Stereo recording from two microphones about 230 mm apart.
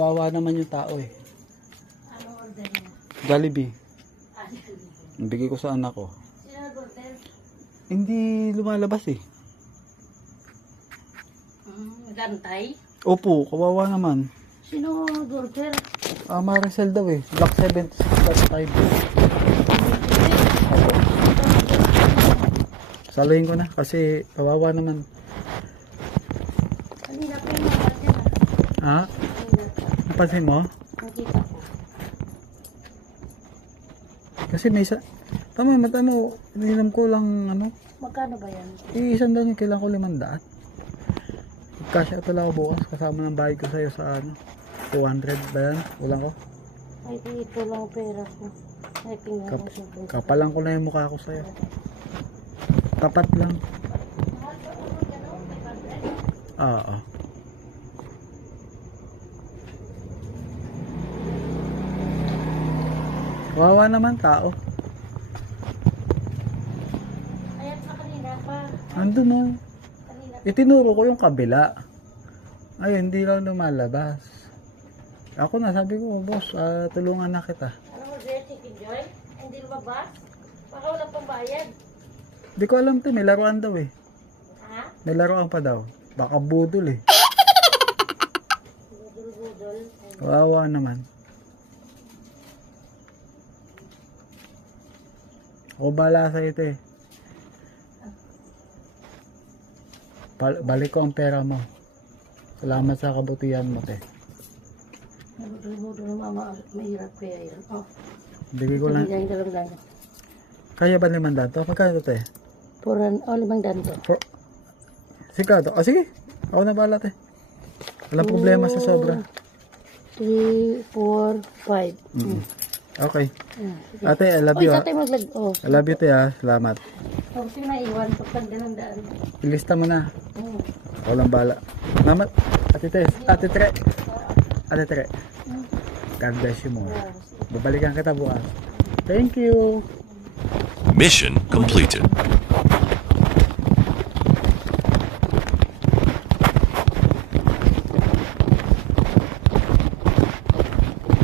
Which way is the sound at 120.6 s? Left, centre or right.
Centre.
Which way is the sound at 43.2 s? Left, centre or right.
Left.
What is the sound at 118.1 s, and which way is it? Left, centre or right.
Speech, left.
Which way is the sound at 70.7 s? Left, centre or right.
Left.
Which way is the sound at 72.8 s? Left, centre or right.
Left.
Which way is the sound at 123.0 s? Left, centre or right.
Left.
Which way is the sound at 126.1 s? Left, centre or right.
Left.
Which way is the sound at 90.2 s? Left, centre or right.
Left.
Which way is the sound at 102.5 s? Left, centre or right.
Left.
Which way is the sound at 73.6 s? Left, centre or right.
Left.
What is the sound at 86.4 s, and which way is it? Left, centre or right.
Speech, left.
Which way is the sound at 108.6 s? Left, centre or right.
Left.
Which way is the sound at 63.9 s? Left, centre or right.
Left.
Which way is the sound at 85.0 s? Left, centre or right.
Left.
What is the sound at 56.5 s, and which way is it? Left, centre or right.
Speech, left.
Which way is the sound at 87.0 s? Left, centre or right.
Centre.